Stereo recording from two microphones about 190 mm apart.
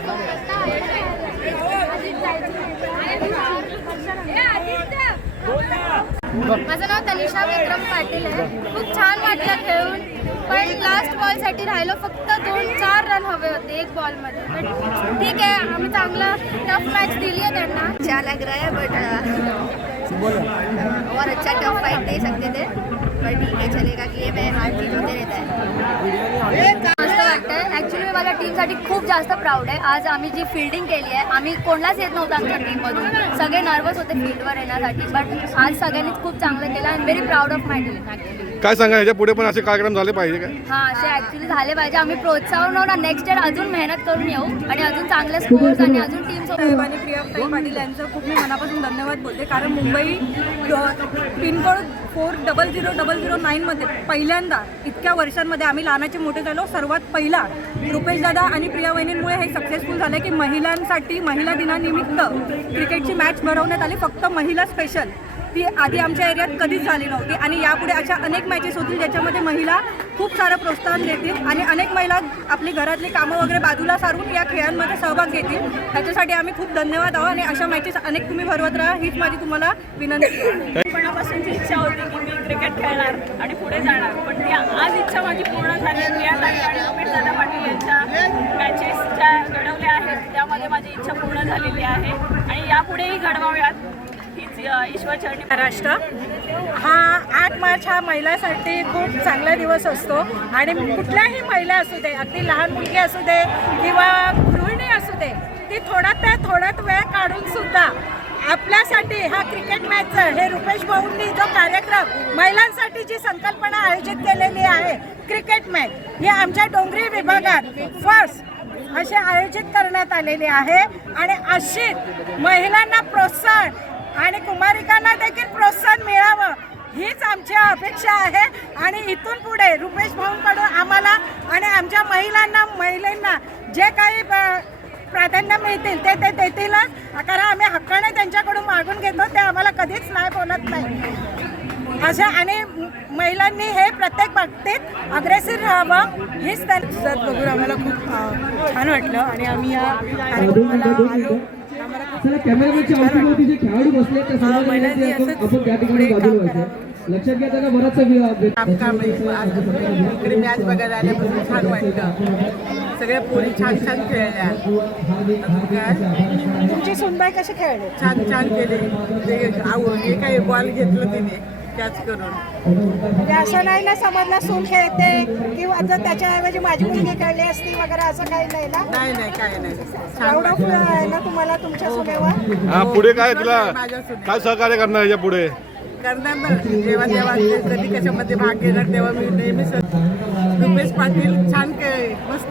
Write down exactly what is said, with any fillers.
माझं नाव तनिषा विक्रम पाटील आहे. खूप छान वाटलं खेळून, पण लास्ट बॉलसाठी राहिलो. फक्त दोन चार रन हवे होते एक बॉलमध्ये, पण ठीक आहे, आम्ही चांगला टफ मॅच दिली आहे त्यांना. अच्छा लग रहा है बट और अच्छा टफ फाइट दे सकते थे, पर ठीक है चलेगा की ये हार जीत होते रहता है. मस्त वाटतंय. ॲक्च्युली मी माझ्या टीमसाठी खूप जास्त प्राऊड आहे. आज आम्ही जी फिल्डिंग केली आहे, आम्ही कोणालाच येत नव्हतं आमच्या टीममधून, सगळे नर्वस होते फील्डवर येण्यासाठी, बट आज सगळ्यांनीच खूप चांगलं केलं. I am very proud of my team. Actually काय सांगा, ह्याच्या पुढे पण असे कार्यक्रम झाले पाहिजे काय? हां, असे ॲक्च्युली झाले पाहिजे. आम्ही प्रोत्साहन होऊन नेक्स्ट इयर अजून मेहनत करून येऊ आणि अजून चांगले स्कोर्स आणि अजून टीम सोबत. आणि प्रिया पाटील यांचं खूप मी मनापासून धन्यवाद बोलते, कारण Mumbai pin code four double zero double zero नाईनमध्ये पहिल्यांदा इतक्या वर्षांमध्ये आम्ही लहानाचे मोठे झालो. सर्वात पहिला रुपेश दादा आणि प्रिया वहिनींमुळे हे सक्सेसफुल झालं की महिलांसाठी महिला दिनानिमित्त क्रिकेटची मॅच भरवण्यात आली, फक्त महिला स्पेशल. ती आधी आमच्या एरियात कधीच झाली नव्हती आणि यापुढे अशा अनेक मॅचेस होतील ज्याच्यामध्ये महिला खूप सारं प्रोत्साहन देतील आणि अनेक महिला आपली घरातली कामं वगैरे बाजूला सारून या खेळांमध्ये सहभाग घेतील. त्याच्यासाठी आम्ही खूप धन्यवाद आहोत आणि अशा मॅचेस अनेक तुम्ही भरवत राहा, हीच माझी तुम्हाला विनंती. पणापासूनची इच्छा होती की मी क्रिकेट खेळणार आणि पुढे जाणार, पण ती आज इच्छा माझी पूर्ण झाली. प्रिया ताई आणि रुपेश दादा पाटील यांच्या मॅचेस ज्या घडवल्या आहेत त्यामध्ये माझी इच्छा पूर्ण झालेली आहे आणि यापुढेही घडवाव्यात ईश्वरचरणी. महाराष्ट्र हा आठ मार्च हा महिलांसाठी खूप चांगला दिवस असतो आणि कुठल्याही महिला असू दे, अगदी लहान मुलगी असू दे किंवा गृहिणी असू दे, ती थोडा त्या थोड्यात वेळ काढून सुद्धा आपल्यासाठी हा क्रिकेट मॅचचं हे रुपेश भाऊंनी जो कार्यक्रम महिलांसाठी जी संकल्पना आयोजित केलेली आहे क्रिकेट मॅच, हे आमच्या डोंगरी विभागात फर्स्ट असे आयोजित करण्यात आलेले आहे आणि अशीच महिलांना प्रोत्साहन आणि कुमारिकांना देखील प्रोत्साहन मिळावं हीच आमची अपेक्षा आहे. आणि इथून पुढे रुपेश भाऊंकडून आम्हाला आणि आमच्या महिलांना महिलांना जे काही प्राधान्य मिळतील ते ते देतीलच, कारण आम्ही हक्काने त्यांच्याकडून मागून घेतो, ते आम्हाला कधीच नाही बोलत नाही अशा. आणि महिलांनी हे प्रत्येक बाबतीत अग्रेसिव्ह राहावं हीच त्यांना बघून आम्हाला खूप छान वाटलं आणि आम्ही या कार्यक्रमाला आलो. कॅमेरामॅनचे खेळाडू बसले तर महिलांनी असं त्या ठिकाणी बाजूला व्हायचं. लक्षात घ्या त्याला बराचसा इकडे मॅच बघायला आल्यापासून छान वाटतं. सगळ्या पोरी छान छान खेळल्या. तुमची सुनबाई कशी खेळले? छान छान केले. ते हे काही बॉल घेतलं तिने कॅच करून. म्हणजे असं नाही ना समजला सून खेळते किंवा जर त्याच्याऐवजी माझी मुलगी खेळली असती वगैरे असं काही नाही ना? नाही नाही काही नाही. प्राऊड ऑफ आहे ना तुम्हाला तुमच्या सुनेवर? हा, पुढे काय तुला काय सहकार्य करणार याच्या पुढे? करणार ना, जेव्हा जेव्हा कधी कशामध्ये भाग घेणार तेव्हा मी नेहमीच. रुपेश पाटील छान मस्त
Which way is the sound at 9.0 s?
5° left (ahead or behind).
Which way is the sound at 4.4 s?
50° right (ahead or behind).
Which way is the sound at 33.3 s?
Centre (ahead or behind).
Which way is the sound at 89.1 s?
Centre (ahead or behind).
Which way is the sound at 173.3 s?
40° left (ahead or behind).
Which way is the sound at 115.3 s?
5° left (ahead or behind).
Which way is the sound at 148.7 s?
5° right (ahead or behind).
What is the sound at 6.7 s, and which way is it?
Speech, centre (ahead or behind).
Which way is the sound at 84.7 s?
Centre (ahead or behind).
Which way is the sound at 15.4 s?
5° left (ahead or behind).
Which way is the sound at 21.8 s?
Centre (ahead or behind).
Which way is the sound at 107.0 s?
Centre (ahead or behind).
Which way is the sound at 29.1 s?
5° left (ahead or behind).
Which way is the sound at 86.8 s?
55° left (ahead or behind).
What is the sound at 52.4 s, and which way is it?
A woman's voice, 5° left (ahead or behind).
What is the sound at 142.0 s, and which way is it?
A woman's voice, centre (ahead or behind).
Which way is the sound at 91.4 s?
5° right (ahead or behind).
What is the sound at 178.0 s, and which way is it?
Speech, 40° left (ahead or behind).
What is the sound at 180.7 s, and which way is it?
Speech, 40° left (ahead or behind).